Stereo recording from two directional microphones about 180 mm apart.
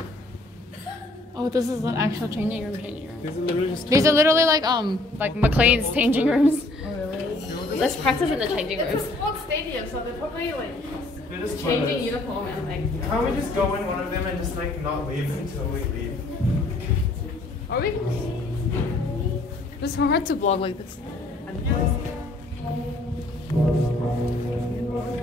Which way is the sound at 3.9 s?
15° right (ahead or behind).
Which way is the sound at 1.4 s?
20° right (ahead or behind).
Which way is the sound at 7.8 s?
5° left (ahead or behind).